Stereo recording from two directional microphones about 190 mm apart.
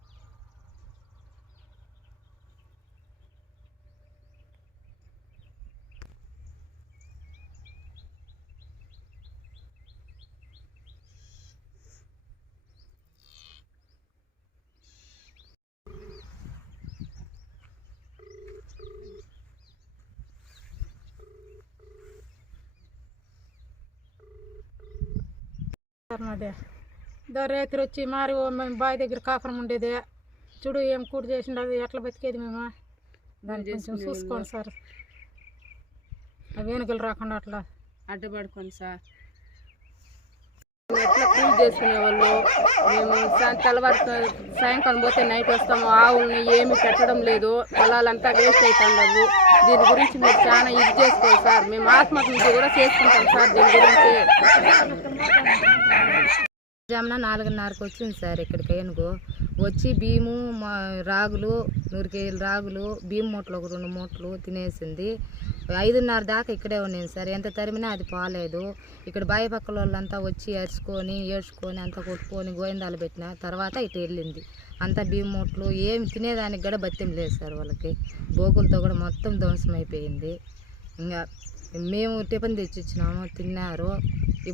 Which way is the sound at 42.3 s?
40° left (ahead or behind).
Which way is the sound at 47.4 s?
10° right (ahead or behind).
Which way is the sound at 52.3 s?
55° left (ahead or behind).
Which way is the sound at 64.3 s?
15° right (ahead or behind).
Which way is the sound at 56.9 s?
10° right (ahead or behind).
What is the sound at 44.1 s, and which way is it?
Speech, 50° left (ahead or behind).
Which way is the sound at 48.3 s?
40° left (ahead or behind).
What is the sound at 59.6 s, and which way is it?
Speech, 10° right (ahead or behind).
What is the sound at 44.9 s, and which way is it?
Speech, 40° left (ahead or behind).